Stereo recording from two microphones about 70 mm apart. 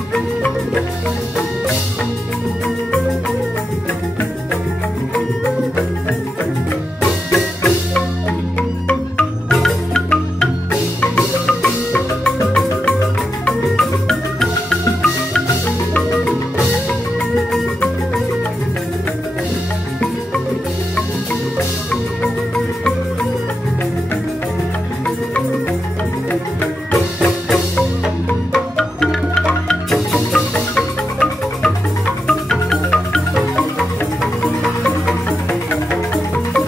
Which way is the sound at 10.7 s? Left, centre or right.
Left.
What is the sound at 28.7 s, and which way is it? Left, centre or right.
Music, centre.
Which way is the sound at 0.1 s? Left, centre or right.
Left.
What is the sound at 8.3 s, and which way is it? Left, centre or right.
Music, centre.